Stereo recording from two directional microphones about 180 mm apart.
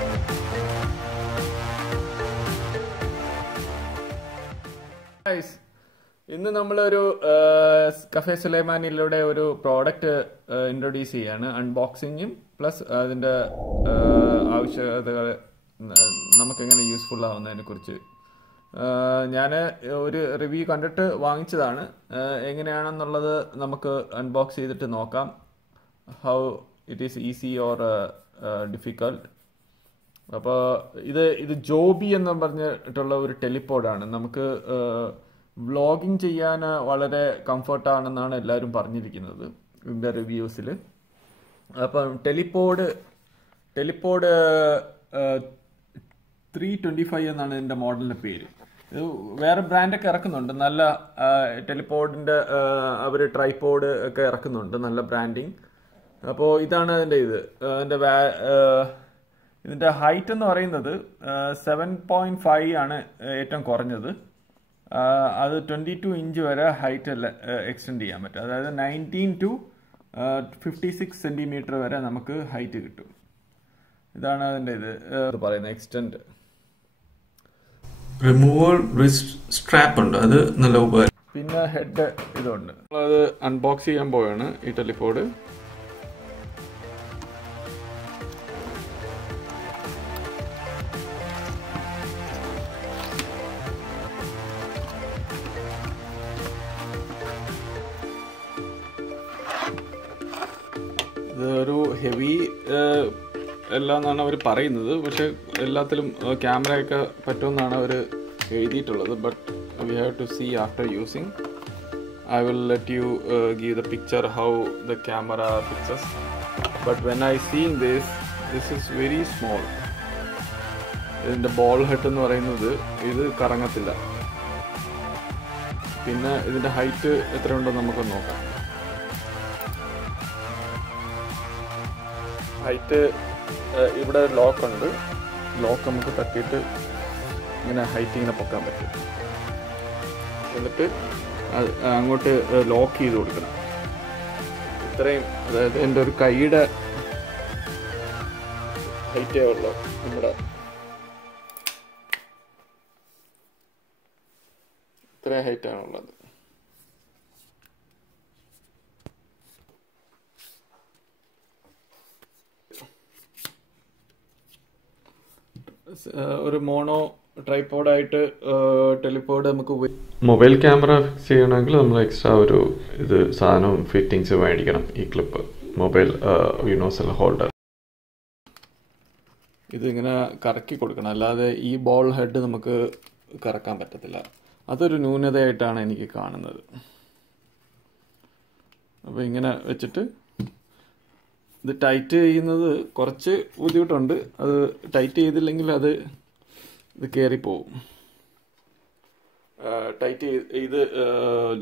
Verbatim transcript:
ഇന്ന് നമ്മളൊരു കഫേ സുലൈമാനിലൂടെ ഒരു പ്രോഡക്റ്റ് ഇൻട്രൊഡ്യൂസ് ചെയ്യാണ്. അൺബോക്സിങ്ങും പ്ലസ് അതിൻ്റെ ആവശ്യകതകൾ നമുക്കെങ്ങനെ യൂസ്ഫുൾ ആവുന്നതിനെ കുറിച്ച്. ഞാൻ ഒരു റിവ്യൂ കണ്ടിട്ട് വാങ്ങിച്ചതാണ്. എങ്ങനെയാണെന്നുള്ളത് നമുക്ക് അൺബോക്സ് ചെയ്തിട്ട് നോക്കാം. How it is easy or difficult. അപ്പോൾ ഇത് ഇത് ജോബി എന്ന് പറഞ്ഞിട്ടുള്ള ഒരു ടെലിപോഡാണ്. നമുക്ക് വ്ളോഗിങ് ചെയ്യാൻ വളരെ കംഫർട്ടാണെന്നാണ് എല്ലാവരും പറഞ്ഞിരിക്കുന്നത് ഇതിൻ്റെ റിവ്യൂസിൽ. അപ്പം ടെലിപോഡ് ടെലിപോഡ് ത്രീ ട്വൻറ്റി ഫൈവ് എന്നാണ് ഇതിൻ്റെ മോഡലിൻ്റെ പേര്. ഇത് വേറെ ബ്രാൻഡൊക്കെ ഇറക്കുന്നുണ്ട്. നല്ല ടെലിപോഡിൻ്റെ അവർ ട്രൈപോഡ് ഒക്കെ ഇറക്കുന്നുണ്ട്, നല്ല ബ്രാൻഡിങ്. അപ്പോൾ ഇതാണ് അതിൻ്റെ ഇത് അതിൻ്റെ വാ ഇതിൻ്റെ ഹൈറ്റ് എന്ന് പറയുന്നത് സെവൻ പോയിൻറ്റ് ഫൈവ് ആണ് ഏറ്റവും കുറഞ്ഞത്. അത് ട്വൻറ്റി ടു ഇഞ്ച് വരെ ഹൈറ്റ് എക്സ്റ്റെൻഡ് ചെയ്യാൻ പറ്റും. അതായത് nineteen to fifty six centimetre വരെ നമുക്ക് ഹൈറ്റ് കിട്ടും. ഇതാണ് അതിൻ്റെ ഇത് പറയുന്നത് എക്സ്റ്റെൻഡ്. റിമൂവൽ റിസ്റ്റ് സ്ട്രാപ്പ് ഉണ്ട്, അത് നല്ല ഉപകാരം. പിന്നെ ഹെഡ് ഇതുണ്ട്. അത് അൺബോക്സ് ചെയ്യാൻ പോവാണ് ഈ ടെലിപോഡ്. ഇതൊരു ഹെവി അല്ല എന്നാണ് അവർ പറയുന്നത്, പക്ഷെ എല്ലാത്തിലും ക്യാമറയൊക്കെ പറ്റുമെന്നാണ് അവർ എഴുതിയിട്ടുള്ളത്. But we have to see after using. I will let you give the picture how the camera pictures. But when I seeing this this is very small. ഇതിൻ്റെ ബോൾ ഹെഡ് എന്ന് പറയുന്നത് ഇത് കറങ്ങത്തില്ല. പിന്നെ ഇതിൻ്റെ ഹൈറ്റ് എത്ര ഉണ്ടെന്ന് നമുക്ക് നോക്കാം. ഹൈറ്റ് ഇവിടെ ലോക്ക് ഉണ്ട്. ലോക്ക് നമുക്ക് തട്ടിയിട്ട് ഇങ്ങനെ ഹൈറ്റ് ഇങ്ങനെ പൊക്കാൻ പറ്റും. എന്നിട്ട് അങ്ങോട്ട് ലോക്ക് ചെയ്ത് കൊടുക്കണം. ഇത്രയും, അതായത് എൻ്റെ ഒരു കൈയുടെ ഹൈറ്റേ ഉള്ളൂ നമ്മുടെ. ഇത്രയും ഹൈറ്റാണുള്ളത്. ഒരു മോണോ ട്രൈപോഡായിട്ട് ടെലിപോഡ് നമുക്ക് മൊബൈൽ ക്യാമറ ഫിക്സ് ചെയ്യണമെങ്കിൽ നമ്മൾ എക്സ്ട്രാ ഒരു ഇത് സാധനം ഫിറ്റിങ്സ് മേടിക്കണം. ഈ ക്ലിപ്പ് മൊബൈൽ യൂണിവേഴ്സൽ ഹോൾഡർ ഇതിങ്ങനെ കറക്കി കൊടുക്കണം, അല്ലാതെ ഈ ബോൾ ഹെഡ് നമുക്ക് കറക്കാൻ പറ്റത്തില്ല. അതൊരു ന്യൂനതയായിട്ടാണ് എനിക്ക് കാണുന്നത്. അപ്പോൾ ഇങ്ങനെ വെച്ചിട്ട് ഇത് ടൈറ്റ് ചെയ്യുന്നത് കുറച്ച് ബുദ്ധിമുട്ടുണ്ട്. അത് ടൈറ്റ് ചെയ്തില്ലെങ്കിൽ അത് ഇത് കയറിപ്പോവും. ടൈറ്റ് ചെയ്ത്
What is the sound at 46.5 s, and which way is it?
Speech, 10° left (ahead or behind).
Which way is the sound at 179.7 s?
30° right (ahead or behind).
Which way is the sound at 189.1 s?
30° right (ahead or behind).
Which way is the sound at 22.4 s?
25° left (ahead or behind).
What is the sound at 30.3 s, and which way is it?
Speech, 25° left (ahead or behind).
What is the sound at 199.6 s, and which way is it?
Speech, 20° right (ahead or behind).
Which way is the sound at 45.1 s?
10° left (ahead or behind).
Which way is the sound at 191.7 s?
30° right (ahead or behind).